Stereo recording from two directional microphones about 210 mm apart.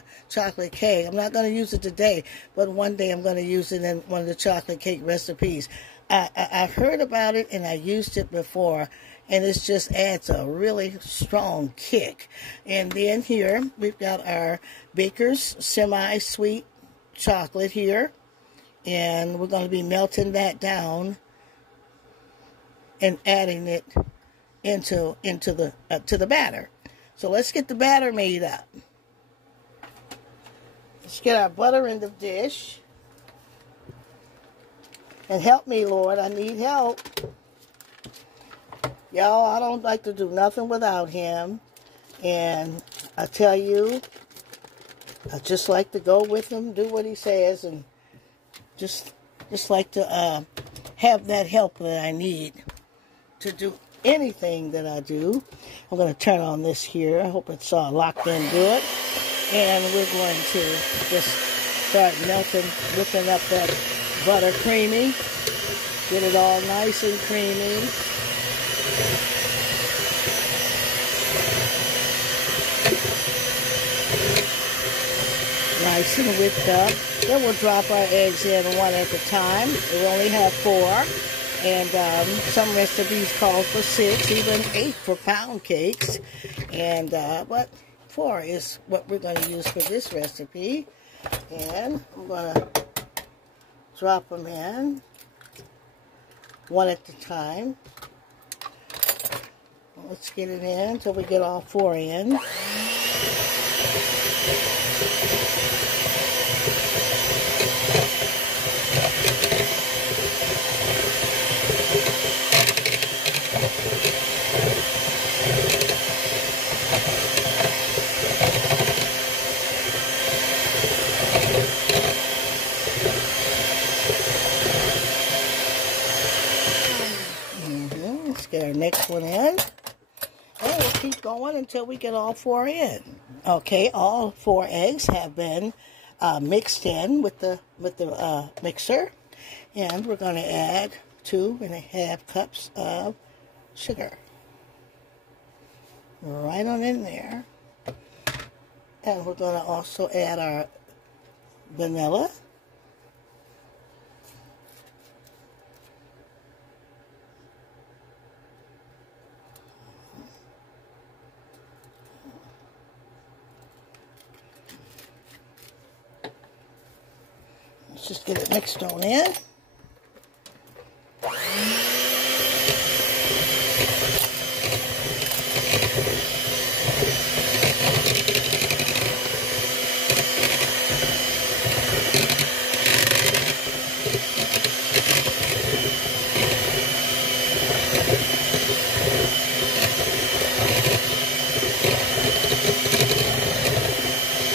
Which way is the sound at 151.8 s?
35° left (ahead or behind).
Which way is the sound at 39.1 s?
40° left (ahead or behind).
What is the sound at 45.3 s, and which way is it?
Speech, 30° left (ahead or behind).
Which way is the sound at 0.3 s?
50° left (ahead or behind).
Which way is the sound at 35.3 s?
35° left (ahead or behind).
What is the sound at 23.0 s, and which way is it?
Speech, 45° left (ahead or behind).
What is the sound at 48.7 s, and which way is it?
Speech, 35° left (ahead or behind).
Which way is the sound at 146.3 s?
35° left (ahead or behind).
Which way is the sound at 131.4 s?
30° left (ahead or behind).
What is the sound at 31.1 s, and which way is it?
Speech, 40° left (ahead or behind).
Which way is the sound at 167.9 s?
30° left (ahead or behind).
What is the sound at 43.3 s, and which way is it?
Speech, 35° left (ahead or behind).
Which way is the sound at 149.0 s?
40° left (ahead or behind).